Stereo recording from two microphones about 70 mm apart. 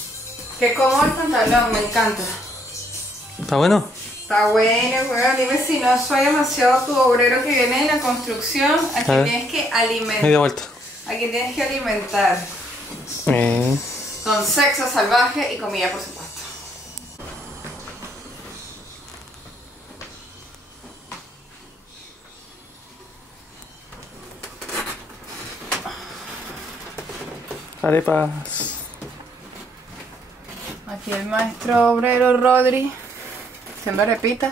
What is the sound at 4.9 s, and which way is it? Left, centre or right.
A woman's voice, centre.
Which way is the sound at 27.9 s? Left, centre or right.
Left.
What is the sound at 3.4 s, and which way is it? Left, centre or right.
A woman's voice, centre.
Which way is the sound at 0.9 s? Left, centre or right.
Centre.